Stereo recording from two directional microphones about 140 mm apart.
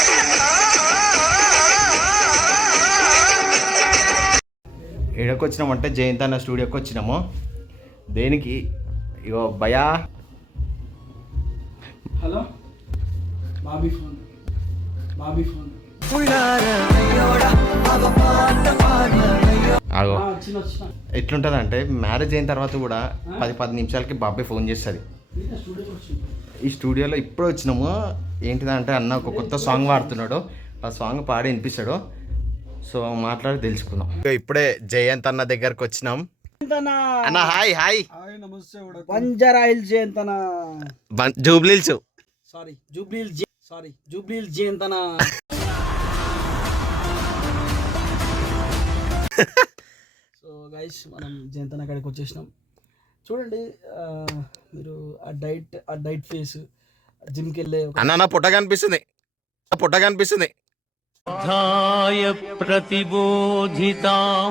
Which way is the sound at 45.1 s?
10° left (ahead or behind).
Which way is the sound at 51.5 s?
60° left (ahead or behind).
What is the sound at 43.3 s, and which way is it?
Speech, 60° left (ahead or behind).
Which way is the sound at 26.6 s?
10° left (ahead or behind).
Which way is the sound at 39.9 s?
85° left.